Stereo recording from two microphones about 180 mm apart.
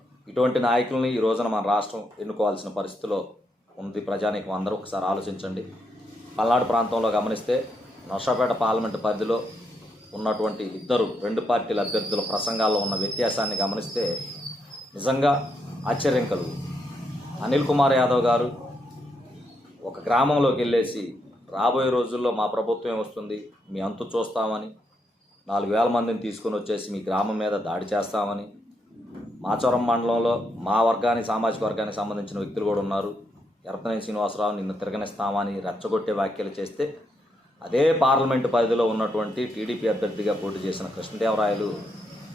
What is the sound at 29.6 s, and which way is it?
A man's voice, centre (ahead or behind).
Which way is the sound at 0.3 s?
Centre (ahead or behind).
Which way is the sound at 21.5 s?
5° right (ahead or behind).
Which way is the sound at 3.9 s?
Centre (ahead or behind).